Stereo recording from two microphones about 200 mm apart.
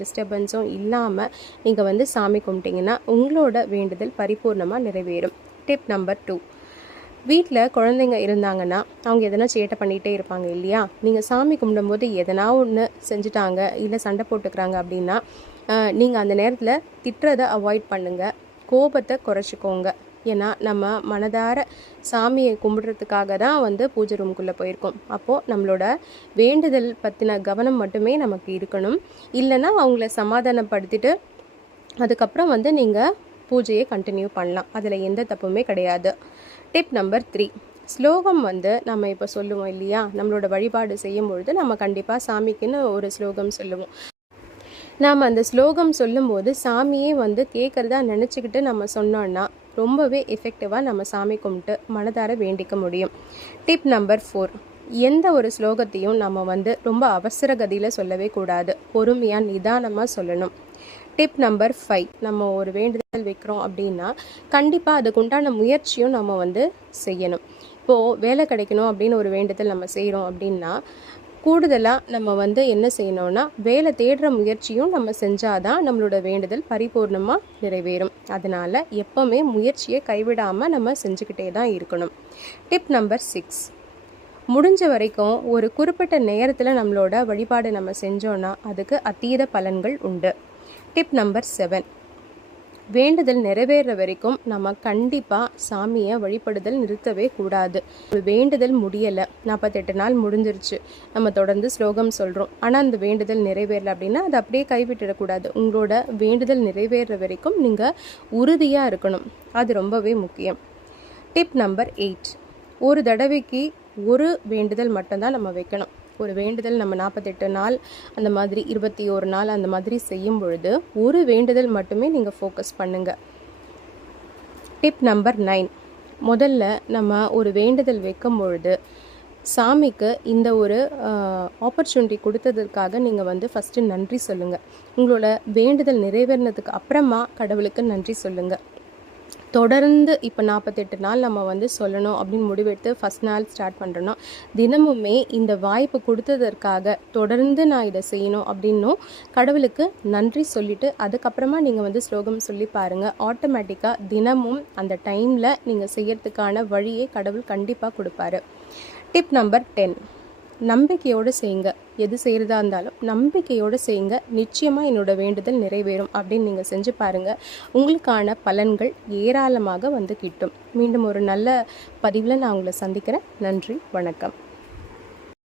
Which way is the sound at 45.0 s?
10° right (ahead or behind).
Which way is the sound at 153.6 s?
20° right (ahead or behind).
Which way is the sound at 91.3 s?
15° right (ahead or behind).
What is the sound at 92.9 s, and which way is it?
A woman's voice, 15° right (ahead or behind).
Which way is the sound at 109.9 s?
15° right (ahead or behind).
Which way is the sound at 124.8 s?
15° right (ahead or behind).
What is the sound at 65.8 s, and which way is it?
A woman's voice, 20° right (ahead or behind).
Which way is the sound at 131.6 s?
20° right (ahead or behind).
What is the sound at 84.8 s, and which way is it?
A woman's voice, 15° right (ahead or behind).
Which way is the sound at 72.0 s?
30° right (ahead or behind).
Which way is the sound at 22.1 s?
15° right (ahead or behind).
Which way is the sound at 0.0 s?
10° right (ahead or behind).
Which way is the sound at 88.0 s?
15° right (ahead or behind).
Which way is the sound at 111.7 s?
10° right (ahead or behind).